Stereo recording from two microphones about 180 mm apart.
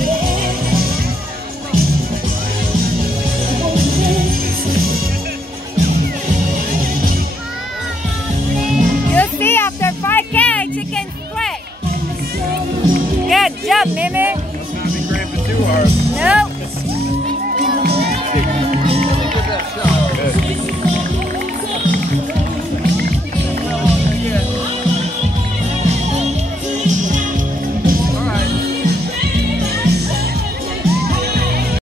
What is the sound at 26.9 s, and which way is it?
Music, 45° right (ahead or behind).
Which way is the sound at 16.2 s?
5° right (ahead or behind).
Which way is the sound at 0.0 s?
50° right (ahead or behind).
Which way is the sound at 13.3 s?
Centre (ahead or behind).